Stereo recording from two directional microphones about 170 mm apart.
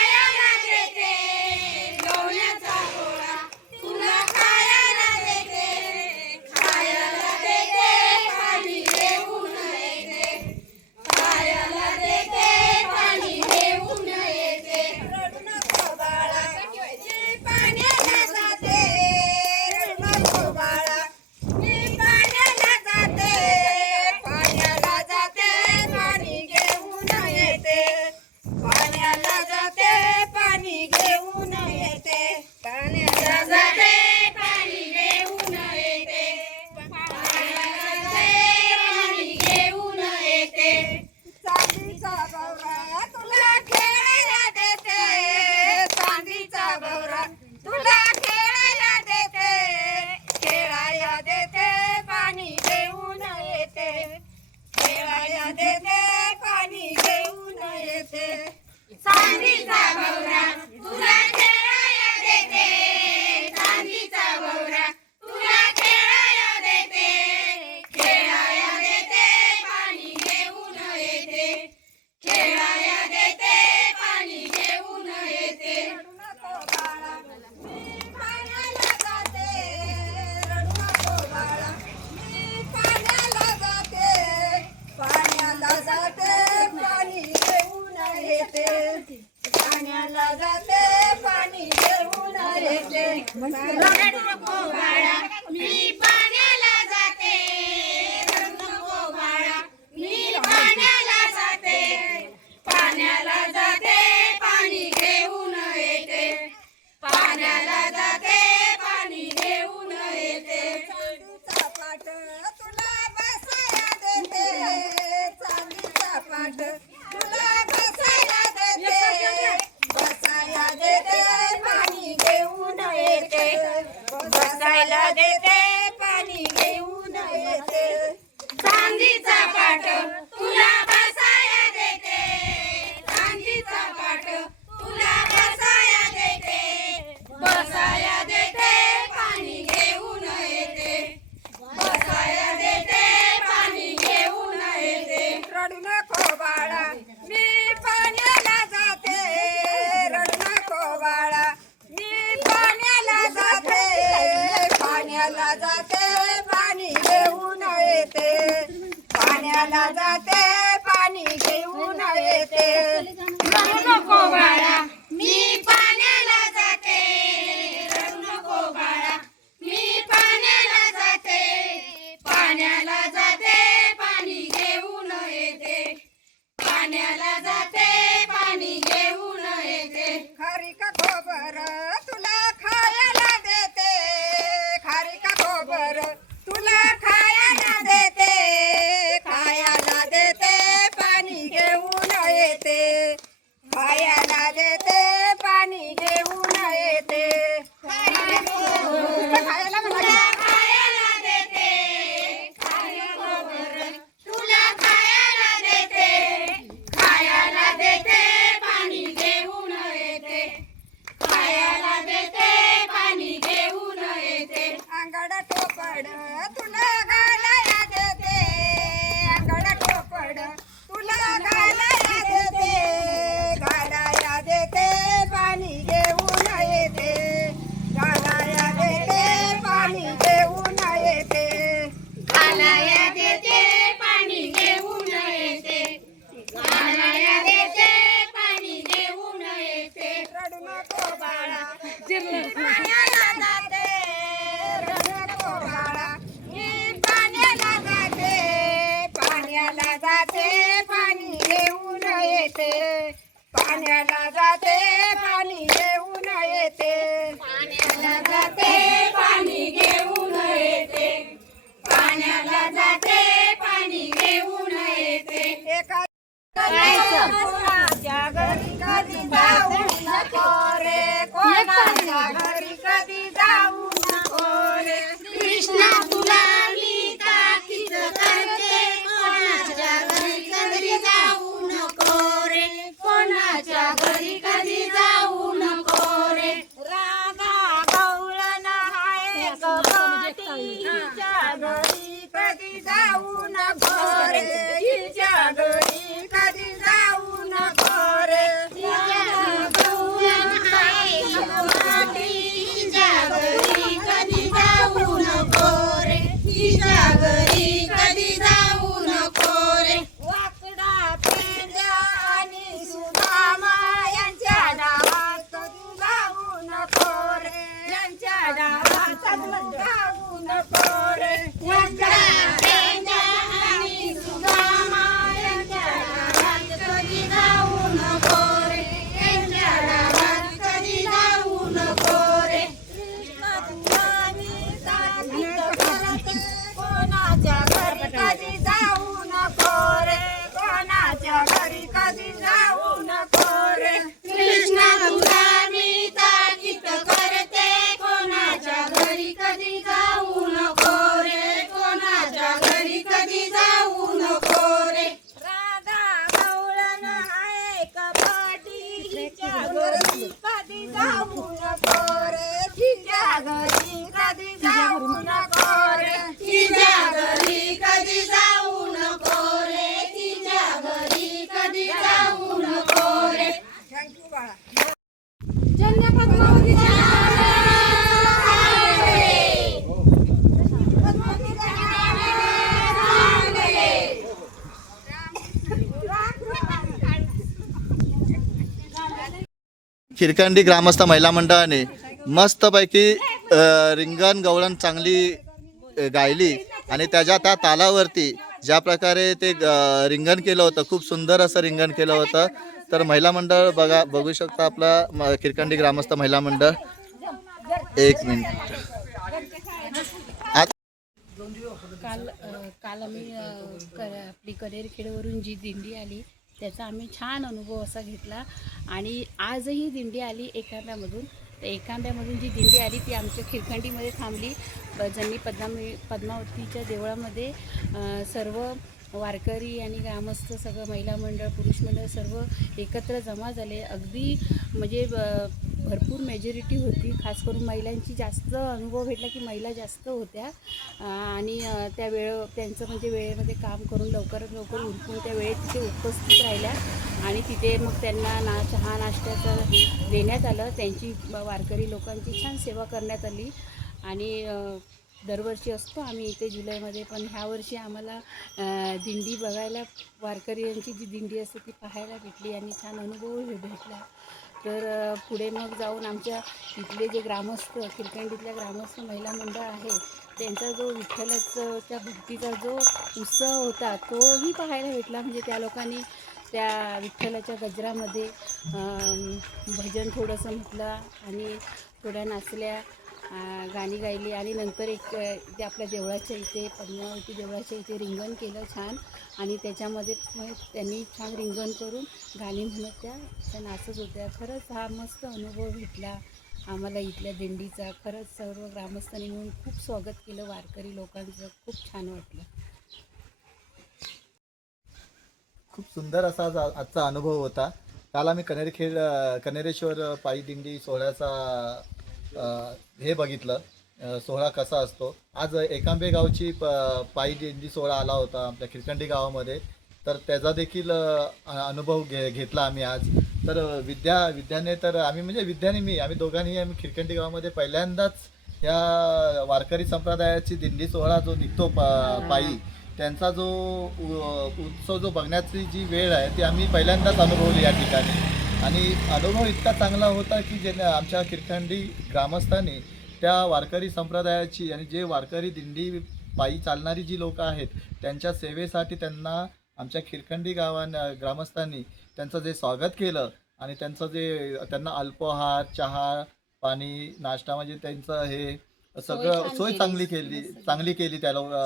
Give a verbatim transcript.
पाण्याला जाते पाणी घेऊन येते रडू नको बाळा मी पाण्याला जाते रडू नको बाळा मी पाण्याला जाते पाण्याला जाते पाणी घेऊन येते पाण्याला जाते पाणी घेऊन येते चांदीचा पाट तुला बसायला देते चांदीचा पाट तुला बसायला देते बसायला देते पाणी घेऊन येते बसायला देते पाणी घेऊन येते चांदीचा पाट तुला बसायला देते चांदीचा पाट तुला बसायला देते बसायला देते पाणी घेऊन येते बसायला देते पाणी घेऊन येते रडू नको बाळा मी पाण्याला जाते रडू नको बाळा मी पाण्याला जाते पाण्याला जाते पाणी घेऊन येते पाण्याला जाते पाणी घेऊन येते रडू नको बाळा मी पाण्याला जाते रडू नको बाळा मी पाण्याला जाते पाण्याला जाते पाणी घेऊन येते पाण्याला जाते पाणी घेऊन येते खारीका खोबर तुला खायला देते खारीका खोबर तुला खायला देते खायला देते पाणी घेऊन येते खायला देते पाणी घेऊन येते खायला खायला देते खारीका खोबर तुला खायला देते खायला देते पाणी घेऊन येते खायला देते पाणी घेऊन येते अंगड टोपड तुला घालायला देते अंगड टोपड तुला घालायला देते घालायला देते पाणी घेऊन येते घालायला देते पाणी घेऊन येते घालायला देते पाणी घेऊन येते घालायला देते पाणी घेऊन येते रडू नको बाळा मी पाण्याला जाते रडू नको बाळा मी पाण्याला जाते पाण्याला जाते पाणी घेऊन येते पाण्याला जाते पाणी घेऊन येते पाण्याला जाते पाणी घेऊन येते पाण्याला जाते पाणी घेऊन येते एका कोणाच्या घरी कधी जाऊ नको रे कोणाच्या घरी कधी जाऊ नको रे कृष्णा तुला मी ताकीद करते कोणाच्या घरी कधी जाऊ नको रे कोणाच्या घरी कधी जाऊ नको रे राधा गवळण आहे घरी कधी जाऊन घरे हिच्या घरी कधी जाऊन घरे हिच्या घरी कधी जाऊन घरे हिच्या घरी कधी जाऊन घरे वाकडा पेंजा आणि सुदामा यांच्या डावात कधी जाऊन घरे यांच्या डावात जाऊन घरे वाकडा पेंजा आणि सुदामा यांच्या डावात कधी जाऊन घरे यांच्या डावात कधी जाऊन घरे कोणाच्या घरी कधी जाऊन घरे कोणाच्या घरी कधी जाऊन घरे कृष्णा तुला मी ताकीद करते कोणाच्या घरी कधी जाऊन घरे कोणाच्या घरी कधी जाऊन घरे राधा गवळण आहे कपाटी हिच्या घरी कधी जाऊन घरे हिच्या घरी कधी जाऊन घरे हिच्या घरी कधी जाऊन घरे हिच्या घरी कधी जाऊन घरे थँक्यू बाळा जन्य पद्मावतीच्या खिरकंडी ग्रामस्थ महिला मंडळाने मस्तपैकी रिंगण गवळण चांगली गायली आणि त्याच्या त्या तालावरती ज्या प्रकारे ते रिंगण केलं होतं खूप सुंदर असं रिंगण केलं होतं. तर महिला मंडळ बघा बघू शकता आपला खिरकंडी ग्रामस्थ महिला मंडळ. एक मिनिट काल काल आम्ही आपली कनेरखेडवरून जी दिंडी आली त्याचा आम्ही छान अनुभव असा घेतला आणि आजही दिंडी आली एखाद्यामधून तर एखाद्यामधून जी दिंडी आली ती आमच्या खिरकंडीमध्ये थांबली. जन्नी पद्मा पद्मावतीच्या देवळामध्ये सर्व वारकरी आणि ग्रामस्थ सगळं महिला मंडळ पुरुष मंडळ सर्व एकत्र जमा झाले. अगदी म्हणजे भरपूर मेजॉरिटी होती. खास करून महिलांची जास्त अनुभव भेटला की महिला जास्त होत्या आणि त्या वेळ त्यांचं म्हणजे वेळेमध्ये काम करून लवकरात लवकर उरकून त्या वेळेत तिथे उपस्थित राहिल्या आणि तिथे मग त्यांना ना चहा नाश्त्याचं देण्यात आलं. त्यांची वारकरी लोकांची छान सेवा करण्यात आली आणि दरवर्षी असतो आम्ही इथे जुलैमध्ये पण ह्या वर्षी आम्हाला दिंडी बघायला वारकऱ्यांची जी दिंडी असते ती पाहायला भेटली आणि छान अनुभव भेटला. तर पुढे मग जाऊन आमच्या इथले जे ग्रामस्थ खिरकंडीतल्या ग्रामस्थ महिला मंडळ आहे त्यांचा जो विठ्ठलाच्या भक्तीचा जो उत्सव होता तोही पाहायला भेटला. म्हणजे त्या लोकांनी त्या विठ्ठलाच्या गजरामध्ये भजन थोडंसं म्हटलं आणि थोड्या नाचल्या गाणी गायली आणि नंतर एक ते आपल्या देवळाच्या इथे पद्मावती देवळाच्या इथे रिंगण केलं छान आणि त्याच्यामध्ये त्यांनी छान रिंगण करून गाणी म्हणत त्या त्या नाचत होत्या. खरंच हा मस्त अनुभव भेटला आम्हाला इथल्या दिंडीचा. खरंच सर्व ग्रामस्थांनी मिळून खूप स्वागत केलं वारकरी लोकांचं. खूप छान वाटलं. खूप सुंदर असा आजचा अनुभव होता. काल आम्ही कनेरखेड कनेरेश्वर पायी दिंडी सोहळ्याचा हे बघितलं सोहळा कसा असतो. आज एकांबे गावची प पायी दिंडी सोहळा आला होता आपल्या खिरकंडी गावामध्ये तर त्याचा देखील अनुभव घे घेतला आम्ही आज. तर विद्या विद्याने तर आम्ही म्हणजे विद्याने मी आम्ही दोघांनी आम्ही खिरकंडी गावामध्ये पहिल्यांदाच ह्या वारकरी संप्रदायाची दिंडी सोहळा जो निघतो पा पायी त्यांचा जो उत्सव जो बघण्याची जी वेळ आहे ती आम्ही पहिल्यांदाच अनुभवली या ठिकाणी आणि अनुभव इतका चांगला होता की जे आमच्या खिरकंडी ग्रामस्थांनी त्या वारकरी संप्रदायाची आणि जे वारकरी दिंडी पायी चालणारी जी लोक आहेत त्यांच्या सेवेसाठी त्यांना आमच्या खिरकंडी गावानं ग्रामस्थांनी त्यांचं जे स्वागत केलं आणि त्यांचं जे त्यांना अल्पोहार चहा पाणी नाश्ता म्हणजे त्यांचं हे सगळं सोय चांगली केली चांगली केली त्याला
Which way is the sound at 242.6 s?
90° left.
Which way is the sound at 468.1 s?
15° left (ahead or behind).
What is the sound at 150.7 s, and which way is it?
Music, 20° right (ahead or behind).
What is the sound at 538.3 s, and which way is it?
Vehicle, 90° left.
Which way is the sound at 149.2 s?
Centre (ahead or behind).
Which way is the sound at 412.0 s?
15° left (ahead or behind).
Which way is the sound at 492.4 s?
10° left (ahead or behind).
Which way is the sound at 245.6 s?
5° right (ahead or behind).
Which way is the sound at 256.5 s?
10° left (ahead or behind).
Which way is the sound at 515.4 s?
5° left (ahead or behind).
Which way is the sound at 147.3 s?
5° left (ahead or behind).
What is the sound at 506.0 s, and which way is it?
Speech, 15° left (ahead or behind).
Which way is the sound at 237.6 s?
25° left (ahead or behind).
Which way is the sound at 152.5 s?
Centre (ahead or behind).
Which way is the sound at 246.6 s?
Centre (ahead or behind).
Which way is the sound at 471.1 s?
10° left (ahead or behind).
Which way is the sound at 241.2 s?
80° left.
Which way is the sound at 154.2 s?
5° right (ahead or behind).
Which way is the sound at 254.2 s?
10° left (ahead or behind).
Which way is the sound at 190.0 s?
90° left.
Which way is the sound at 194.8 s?
15° left (ahead or behind).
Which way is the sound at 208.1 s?
90° left.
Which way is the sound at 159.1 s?
5° right (ahead or behind).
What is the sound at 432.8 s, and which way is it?
A woman's voice, 15° left (ahead or behind).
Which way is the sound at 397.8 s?
Centre (ahead or behind).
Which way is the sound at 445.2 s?
10° left (ahead or behind).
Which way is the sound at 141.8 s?
55° left (ahead or behind).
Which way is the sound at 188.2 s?
55° left (ahead or behind).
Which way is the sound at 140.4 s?
65° left (ahead or behind).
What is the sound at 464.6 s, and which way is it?
Speech, 10° left (ahead or behind).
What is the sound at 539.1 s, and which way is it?
A man's voice, 10° left (ahead or behind).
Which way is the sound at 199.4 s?
Centre (ahead or behind).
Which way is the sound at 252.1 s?
5° left (ahead or behind).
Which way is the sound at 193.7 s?
40° left (ahead or behind).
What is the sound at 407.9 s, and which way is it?
Speech, centre (ahead or behind).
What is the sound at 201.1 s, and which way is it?
Child singing, 80° left.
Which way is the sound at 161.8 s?
10° right (ahead or behind).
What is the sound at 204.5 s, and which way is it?
Child singing, 80° left.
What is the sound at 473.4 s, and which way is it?
Speech, 10° left (ahead or behind).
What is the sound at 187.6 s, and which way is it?
Child singing, 20° left (ahead or behind).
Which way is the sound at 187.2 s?
20° left (ahead or behind).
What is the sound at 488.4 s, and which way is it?
Speech, 15° left (ahead or behind).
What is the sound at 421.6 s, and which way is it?
A woman's voice, 10° left (ahead or behind).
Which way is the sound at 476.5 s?
10° left (ahead or behind).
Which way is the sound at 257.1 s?
10° left (ahead or behind).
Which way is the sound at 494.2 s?
15° left (ahead or behind).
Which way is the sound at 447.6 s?
10° left (ahead or behind).